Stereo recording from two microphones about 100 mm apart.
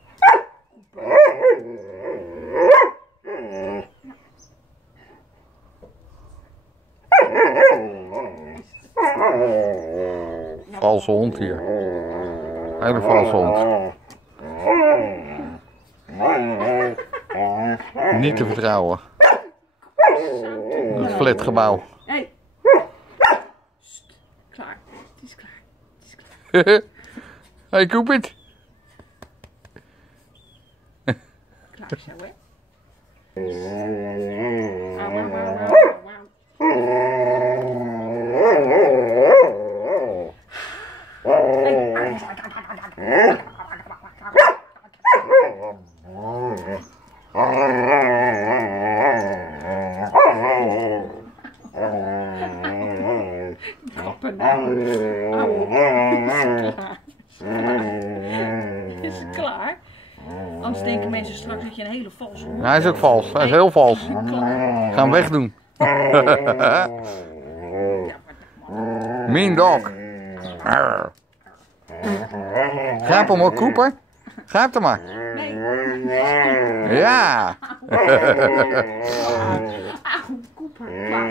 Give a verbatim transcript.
Valse hond hier. Hele valse hond. Niet te vertrouwen. Een flatgebouw. Hey. Sst, klaar. Het is klaar. Het is klaar. Hey, Cupid. Klaar zo, hè? Au, au, au, Is het klaar? Anders denken mensen straks dat je een hele valse hond. Ja, hij is ook vals. Hij is heel vals. Ga hem wegdoen. Mean dog. Grijp hem hoor, Cooper. Grijp hem maar. Nee. Ja. Auw, Cooper.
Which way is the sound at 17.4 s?
40° left (ahead or behind).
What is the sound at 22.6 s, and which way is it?
Dog, 30° left (ahead or behind).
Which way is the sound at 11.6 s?
20° left (ahead or behind).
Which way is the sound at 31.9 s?
60° left (ahead or behind).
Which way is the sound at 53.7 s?
65° left (ahead or behind).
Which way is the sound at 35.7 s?
50° left (ahead or behind).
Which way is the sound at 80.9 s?
30° left (ahead or behind).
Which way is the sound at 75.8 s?
45° left (ahead or behind).